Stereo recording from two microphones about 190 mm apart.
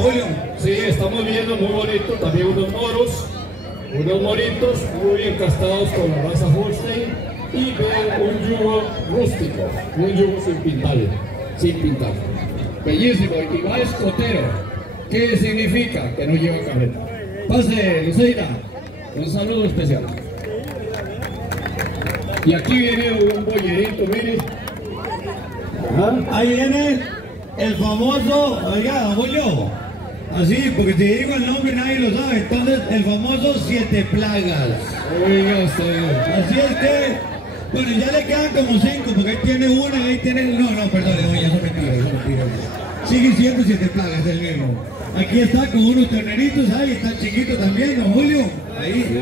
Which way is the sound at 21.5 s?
60° left (ahead or behind).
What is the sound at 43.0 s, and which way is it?
A man's voice, 60° left (ahead or behind).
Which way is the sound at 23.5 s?
60° left (ahead or behind).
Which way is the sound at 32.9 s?
55° left (ahead or behind).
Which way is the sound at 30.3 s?
60° left (ahead or behind).